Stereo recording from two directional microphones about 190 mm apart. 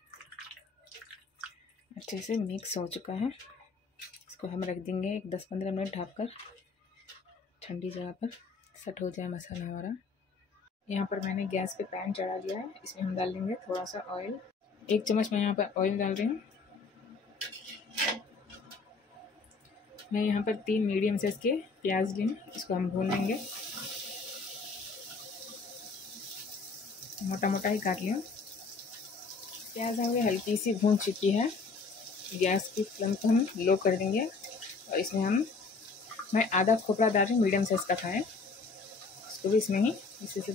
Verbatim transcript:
अच्छे से मिक्स हो चुका है। इसको हम रख देंगे एक दस पंद्रह मिनट ढक कर, ठंडी जगह पर सेट हो जाए मसाला हमारा। यहाँ पर मैंने गैस पे पैन चढ़ा लिया है, इसमें हम डाल देंगे थोड़ा सा ऑयल। एक चम्मच मैं यहाँ पर ऑयल डाल रही हूँ। मैं यहाँ पर तीन मीडियम साइज के प्याज ली हूँ, इसको हम भून लेंगे। मोटा मोटा ही काट लिया। प्याज हमें हल्की सी भून चुकी है। गैस की फ्लेम को हम लो कर देंगे और इसमें हम मैं आधा खोपड़ा डाल रही हूँ, मीडियम साइज का था, इसको भी इसमें ही इसी से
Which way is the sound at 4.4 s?
35° left (ahead or behind).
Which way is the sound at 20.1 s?
45° left (ahead or behind).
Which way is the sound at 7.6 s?
35° left (ahead or behind).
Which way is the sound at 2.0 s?
40° left (ahead or behind).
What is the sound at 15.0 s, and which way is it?
Speech, 40° left (ahead or behind).